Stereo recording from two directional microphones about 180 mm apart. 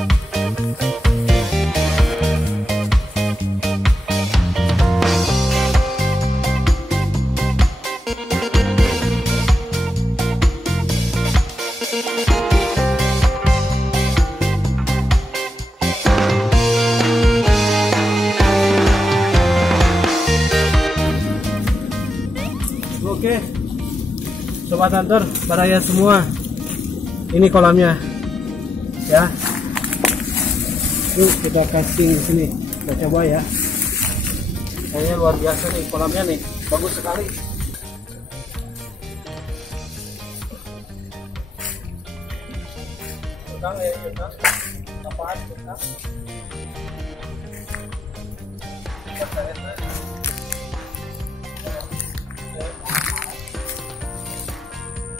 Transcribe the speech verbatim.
Oke, Sobat Hunter pada semua, ini kolamnya ya. Yuk kita casting di sini, kita coba ya. Kayaknya luar biasa nih kolamnya nih, bagus sekali. Pegang ya, pegang. Apaan pegang? Kita tarik lagi.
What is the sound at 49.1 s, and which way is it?
Speech, centre (ahead or behind).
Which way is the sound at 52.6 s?
Centre (ahead or behind).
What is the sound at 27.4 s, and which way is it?
Speech, 5° right (ahead or behind).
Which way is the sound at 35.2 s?
Centre (ahead or behind).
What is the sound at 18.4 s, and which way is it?
Music, centre (ahead or behind).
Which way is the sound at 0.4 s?
Centre (ahead or behind).